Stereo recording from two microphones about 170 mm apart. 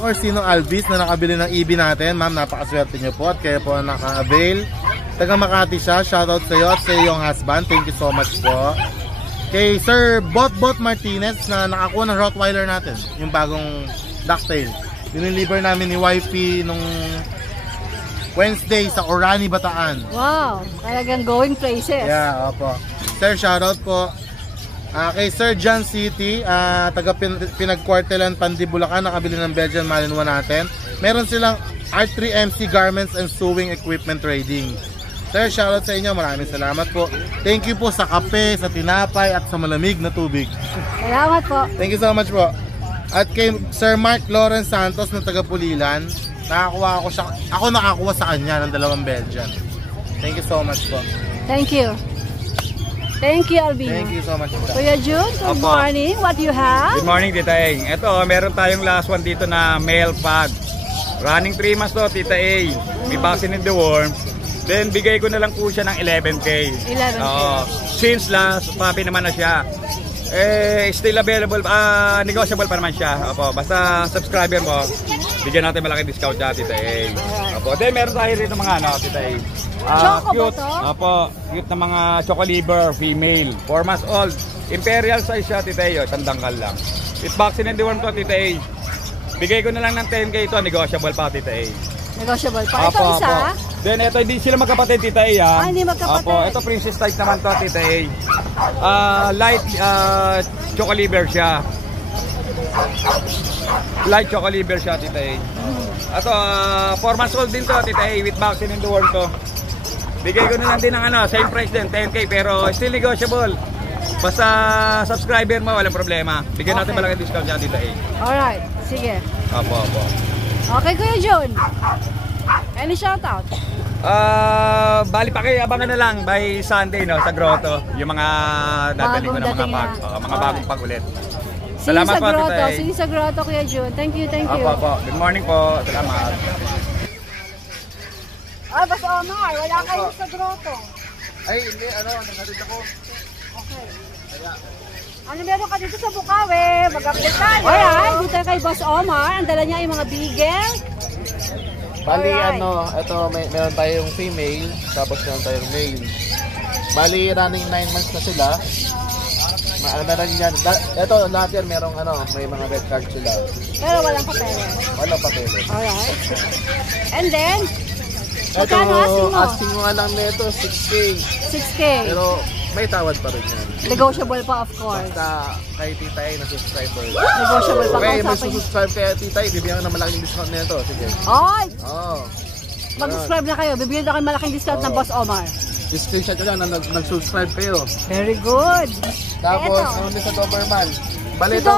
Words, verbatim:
Or sinong Alvis na nakabili ng E V natin, ma'am, napakaswerte nyo po at kayo po naka-avail. Taga Makati siya, shoutout sa iyo at sa iyong husband, thank you so much po. Kay Sir Bot Bot Martinez na nakakuha ng Rottweiler natin, yung bagong Ducktail. Diniliver namin ni Wifey nung Wednesday sa Orani, Bataan. Wow, talagang going places. Yeah, opo. Sir, shoutout po. Uh, kay Sir John City, uh, taga pin Pinagkwartelan, Pandi, Bulacan, nakabili ng Belgian Malinois natin. Meron silang R three M C Garments and Sewing Equipment Trading. Sir, shoutout sa inyo. Maraming salamat po. Thank you po sa kape, sa tinapay, at sa malamig na tubig. Salamat po. Thank you so much po. At kay Sir Mark Lawrence Santos na taga Pulilan, nakakuha ako siya. Ako nakakuha sa kanya ng dalawang Belgian. Thank you so much po. Thank you. Thank you, Albino. Thank you so much. Kuya June, good Opo. morning. What do you have? Good morning, Tita Eng. Ito, meron tayong last one dito na male pug. Running three months to, Tita A. May vaccine in the worm. Then, bigay ko na lang po siya ng eleven K. eleven K. Uh, since last, puppy naman na siya. Eh, still available, uh, negotiable pa naman siya. Opo, basta subscriber mo, bigyan natin malaki discount siya, Tita A. Opo, then meron tayo rito mga ano, Tita A. Uh, Choco cute, opo, cute na mga choco liver, female, four months old. Imperial size siya, Tita A, isang dangkal lang. With vaccine and deworm to, Tita A. Bigay ko na lang ng ten K ito, negotiable pa, Tita A. Negotiable pa? Ito opo, isa? Opo. Then ito, hindi sila magkapatid, Tita A, ha? Ah, hindi magkapatid. Opo, ito princess type naman to, Tita A. Uh, light uh, choco liver siya. Light choco liver siya, Tita A. Ito, uh, four months old din to, Tita A, with vaccine and deworm to. Bigay ko na lang din ng ano, same price din, ten K, pero still negotiable. Basta subscriber mo, walang problema. Bigyan natin okay. Malaking discount dyan, Tita A. Alright, sige. Opo, opo. Okay, Kuya June. Any shoutout? Uh, bali pa kayo, abangan na lang by Sunday, no, sa Grotto. Yung mga dadaling ko ng mga pag, uh, mga bagong pag ulit. Salamat po, Tita A. Sige sa Grotto, Kuya June. Thank you, thank you. Opo, opo. Good morning po. Salamat. Ay, basta Omar, wala kayo sa Grotto. Ay, hindi, ano, naghatid ako. Okay. Kaya. Ano meron ka dito sa Bukawi? Mag-update tayo. Alright, dito kay Boss Omar. Ang dala niya yung mga beagle. Bali, alright. Ano, ito, may, meron tayong female, tapos meron tayong male. Bali, running nine months na sila. Ano na rin yan. Ito, lahat yan, merong ano, may mga red card sila. Pero walang papeles. Walang papeles. Alright. And then, ito, asking mo? Asking mo nga lang nito, six K. six K. Pero may tawad pa rin yan. Negotiable pa, of course. Basta kay Tita A na subscriber. Negotiable pa. Okay, may subscribe kay Tita A, bibigyan ka ng malaking discount nito. Sige. Ay! Oo. Mag-subscribe na kayo, bibigyan na kayo malaking discount ng Boss Omar. Screenshot nyo lang na nag-subscribe kayo. Very good. Tapos, naman din sa Doberman. Bali ito,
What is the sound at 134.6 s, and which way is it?
Speech, 10° left (ahead or behind).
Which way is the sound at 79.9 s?
25° right (ahead or behind).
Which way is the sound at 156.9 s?
35° left (ahead or behind).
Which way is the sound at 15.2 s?
5° right (ahead or behind).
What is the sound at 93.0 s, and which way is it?
A man's voice, 20° right (ahead or behind).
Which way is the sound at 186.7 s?
15° left (ahead or behind).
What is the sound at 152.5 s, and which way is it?
Speech, centre (ahead or behind).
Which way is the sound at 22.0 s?
15° left (ahead or behind).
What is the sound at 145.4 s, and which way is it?
Speech, centre (ahead or behind).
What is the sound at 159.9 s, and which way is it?
Speech, 10° left (ahead or behind).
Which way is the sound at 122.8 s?
Centre (ahead or behind).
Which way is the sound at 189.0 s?
25° left (ahead or behind).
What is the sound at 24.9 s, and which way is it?
Speech, centre (ahead or behind).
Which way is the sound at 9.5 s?
5° left (ahead or behind).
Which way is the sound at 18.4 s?
5° left (ahead or behind).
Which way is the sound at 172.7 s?
15° left (ahead or behind).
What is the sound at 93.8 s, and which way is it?
Speech, 30° right (ahead or behind).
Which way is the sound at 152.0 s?
20° left (ahead or behind).